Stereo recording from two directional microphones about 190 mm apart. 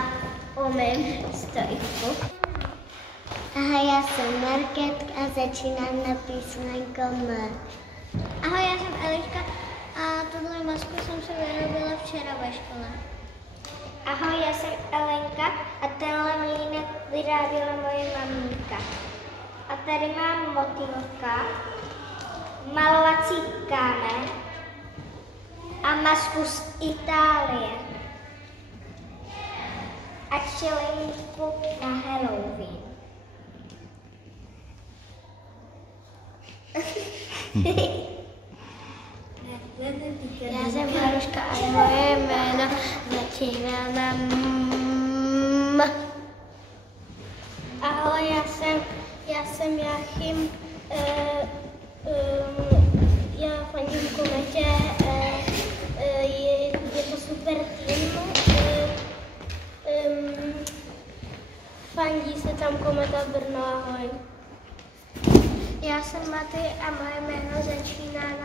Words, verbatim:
o mém stojku. Ahoj, já jsem Marketka a začínám na písmenko M. Ahoj, já jsem Eliška a tuhle masku jsem se vyrobila včera ve škole. Ahoj, já jsem Elenka a tenhle mlýnek vyráběla moje maminka. A tady mám motýlka, malovací kámen a masku z Itálie. A čelenku na Halloween. Já jsem Maruška a moje jméno začíná na M. Ahoj, já jsem, já jsem Jachim, uh, um, já fandím Kometě, uh, uh, je, je to super tým, uh, um, fandí se tam Kometa Brno, ahoj. Já jsem Maty a moje jméno začíná na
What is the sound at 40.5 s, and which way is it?
Speech, 5° left (ahead or behind).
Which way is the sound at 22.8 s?
5° left (ahead or behind).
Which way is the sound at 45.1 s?
5° left (ahead or behind).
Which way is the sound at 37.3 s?
Centre (ahead or behind).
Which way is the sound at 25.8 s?
5° left (ahead or behind).